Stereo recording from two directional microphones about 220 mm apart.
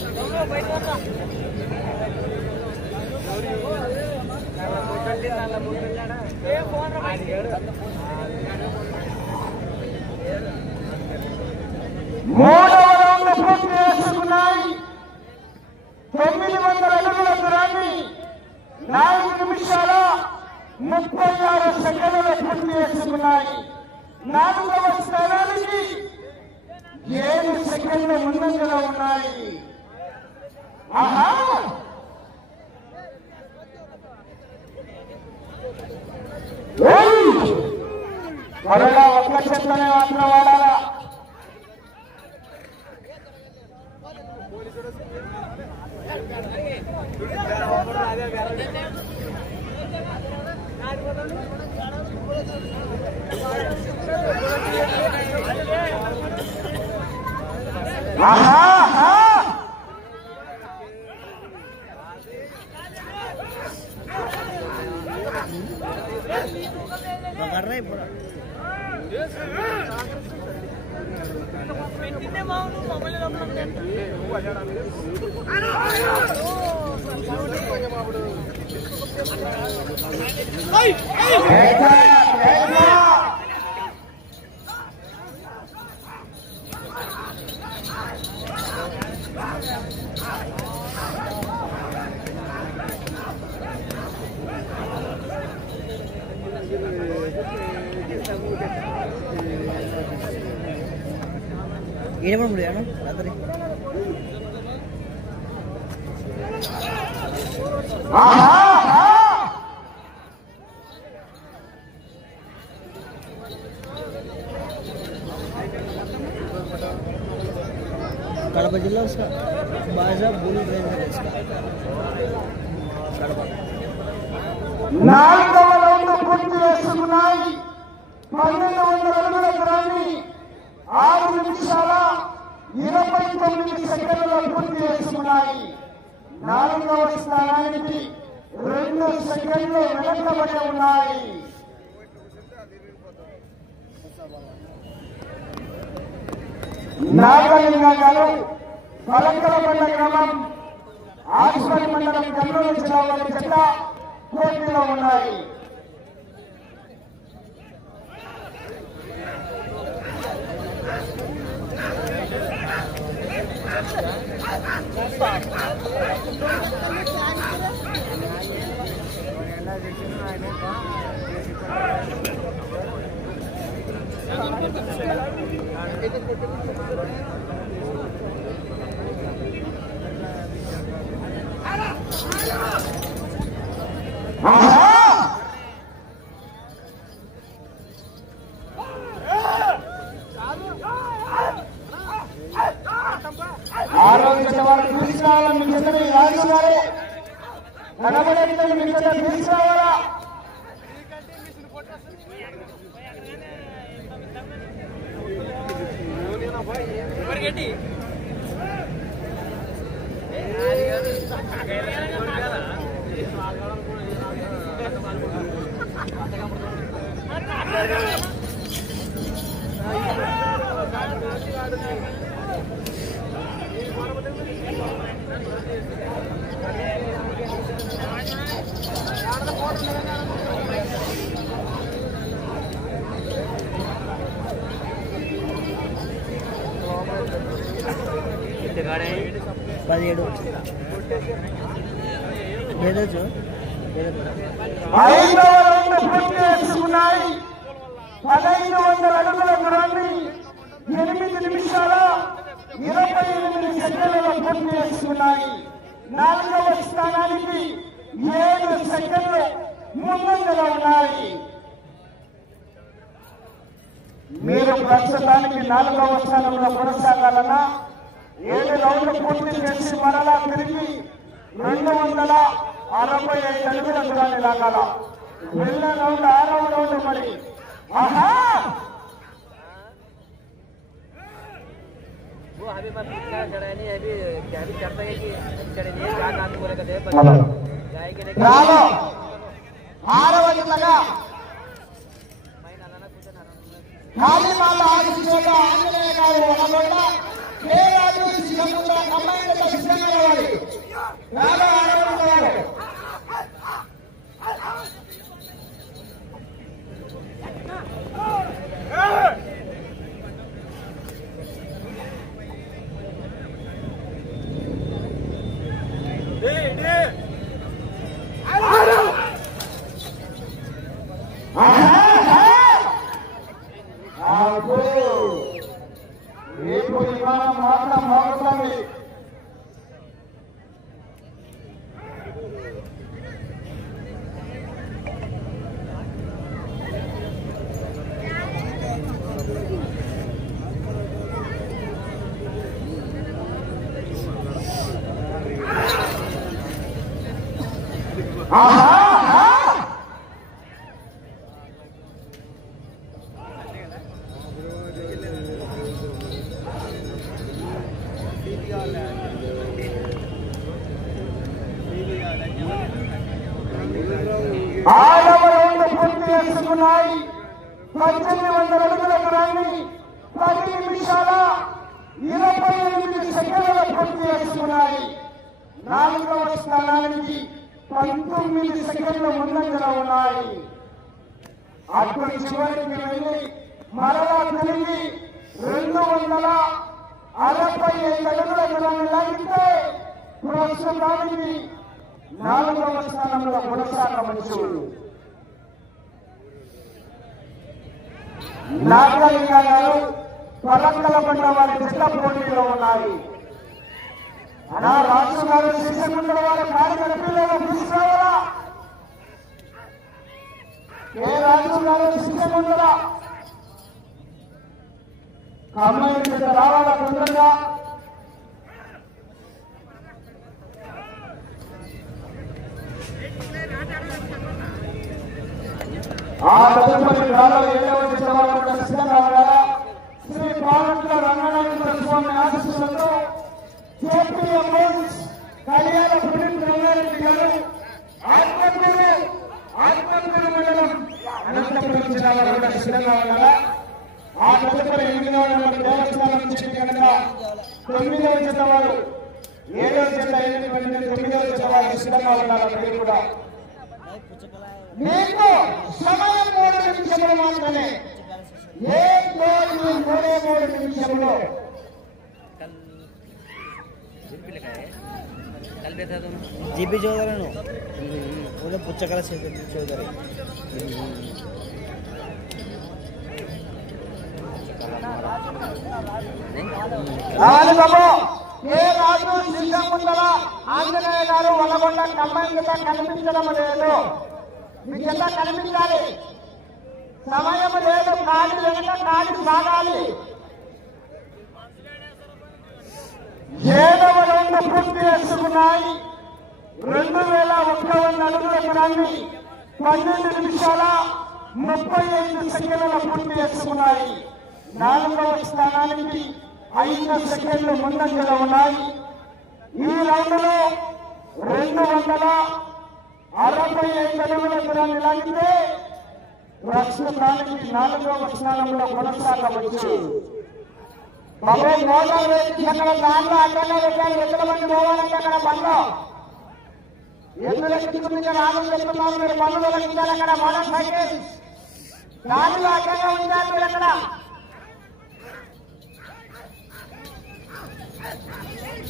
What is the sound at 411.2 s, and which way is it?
A man's voice, 20° right (ahead or behind).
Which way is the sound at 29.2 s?
25° right (ahead or behind).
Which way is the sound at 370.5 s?
5° left (ahead or behind).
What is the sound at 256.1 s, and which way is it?
A man's voice, 10° right (ahead or behind).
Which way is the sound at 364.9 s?
15° right (ahead or behind).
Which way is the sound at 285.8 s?
15° right (ahead or behind).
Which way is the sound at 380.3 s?
5° left (ahead or behind).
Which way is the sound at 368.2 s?
15° right (ahead or behind).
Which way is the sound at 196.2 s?
40° right (ahead or behind).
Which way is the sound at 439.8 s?
50° right (ahead or behind).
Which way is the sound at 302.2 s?
50° right (ahead or behind).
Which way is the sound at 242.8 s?
40° left (ahead or behind).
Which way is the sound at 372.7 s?
5° left (ahead or behind).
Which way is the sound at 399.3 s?
5° left (ahead or behind).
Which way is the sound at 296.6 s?
25° right (ahead or behind).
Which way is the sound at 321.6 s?
35° right (ahead or behind).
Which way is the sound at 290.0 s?
15° right (ahead or behind).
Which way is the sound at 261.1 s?
30° right (ahead or behind).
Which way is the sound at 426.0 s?
50° right (ahead or behind).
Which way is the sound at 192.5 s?
10° right (ahead or behind).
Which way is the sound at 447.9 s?
35° right (ahead or behind).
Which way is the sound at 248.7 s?
10° right (ahead or behind).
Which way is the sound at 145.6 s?
20° right (ahead or behind).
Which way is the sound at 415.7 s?
20° right (ahead or behind).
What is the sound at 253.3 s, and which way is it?
A man's voice, 30° right (ahead or behind).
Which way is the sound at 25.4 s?
25° right (ahead or behind).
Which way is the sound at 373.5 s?
10° right (ahead or behind).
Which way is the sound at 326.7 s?
25° right (ahead or behind).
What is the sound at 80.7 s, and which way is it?
Speech, 35° left (ahead or behind).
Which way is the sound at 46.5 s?
40° left (ahead or behind).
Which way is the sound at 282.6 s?
10° right (ahead or behind).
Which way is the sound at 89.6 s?
Centre (ahead or behind).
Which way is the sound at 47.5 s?
10° left (ahead or behind).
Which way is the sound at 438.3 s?
50° right (ahead or behind).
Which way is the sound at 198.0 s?
20° right (ahead or behind).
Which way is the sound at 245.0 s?
10° right (ahead or behind).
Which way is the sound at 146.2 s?
20° right (ahead or behind).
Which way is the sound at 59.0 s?
15° right (ahead or behind).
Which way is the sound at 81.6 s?
45° right (ahead or behind).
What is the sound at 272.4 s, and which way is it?
A woman's voice, 30° right (ahead or behind).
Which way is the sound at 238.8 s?
5° right (ahead or behind).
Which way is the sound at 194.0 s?
25° right (ahead or behind).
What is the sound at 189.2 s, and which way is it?
Vehicle, 20° right (ahead or behind).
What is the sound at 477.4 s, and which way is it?
A man's voice, 10° right (ahead or behind).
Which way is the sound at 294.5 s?
15° right (ahead or behind).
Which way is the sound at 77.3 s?
5° right (ahead or behind).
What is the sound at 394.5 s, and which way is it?
A man's voice, 5° left (ahead or behind).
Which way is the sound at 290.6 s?
15° right (ahead or behind).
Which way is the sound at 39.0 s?
25° right (ahead or behind).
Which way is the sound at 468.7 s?
30° left (ahead or behind).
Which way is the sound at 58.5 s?
15° right (ahead or behind).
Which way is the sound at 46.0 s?
20° left (ahead or behind).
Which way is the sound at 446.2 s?
40° right (ahead or behind).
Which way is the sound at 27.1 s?
10° right (ahead or behind).